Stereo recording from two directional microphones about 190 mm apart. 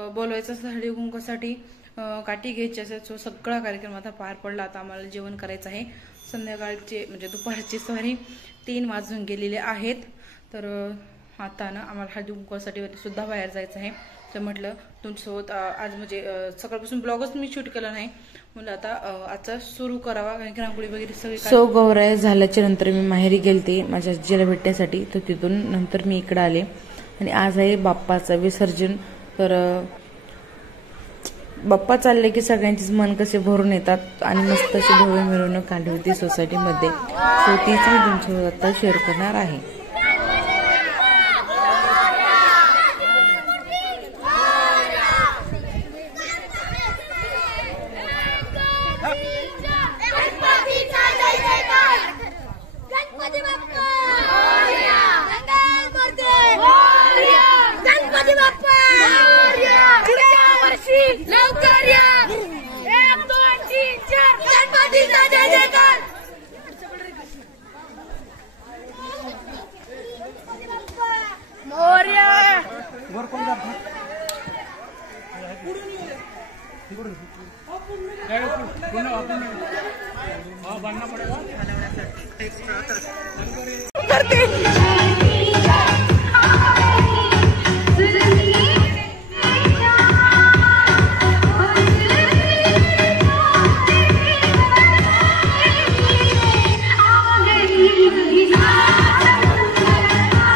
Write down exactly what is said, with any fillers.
बोलवायचं असं हळदी कुंकवासाठी काठी घ्यायची असेल. सो सगळा कार्यक्रम आता पार पडला. आता आम्हाला जेवण करायचं आहे. संध्याकाळचे म्हणजे दुपारचे सॉरी तीन वाजून गेलेले आहेत. तर आता ना आम्हाला हळदी कुंकवासाठी सुद्धा बाहेर जायचं आहे. तर म्हटलं तुमच्यासोबत आज म्हणजे सकाळपासून ब्लॉगच मी शूट केला नाही, म्हणलं आता आजचा सुरू करावा कारण की रांगोळी वगैरे सगळी. सो गौराई झाल्याच्या नंतर मी माहेरी गेलते माझ्या आजीला भेटण्यासाठी. तर तिथून नंतर मी इकडे आले आणि आज आहे बाप्पाचं विसर्जन. तर बाप्पा चालले की सगळ्यांचीच मन कसे भरून येतात आणि मस्त अशी भव्य मिरवणूक काढली होती सोसायटीमध्ये. सो तीच मी तुमच्यासोबत आता शेअर करणार आहे.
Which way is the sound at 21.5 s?
15° right (ahead or behind).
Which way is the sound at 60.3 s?
45° right (ahead or behind).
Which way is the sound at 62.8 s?
40° right (ahead or behind).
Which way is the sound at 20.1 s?
5° left (ahead or behind).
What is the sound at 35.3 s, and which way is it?
A woman's voice, 10° right (ahead or behind).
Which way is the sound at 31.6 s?
10° right (ahead or behind).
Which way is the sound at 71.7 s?
10° right (ahead or behind).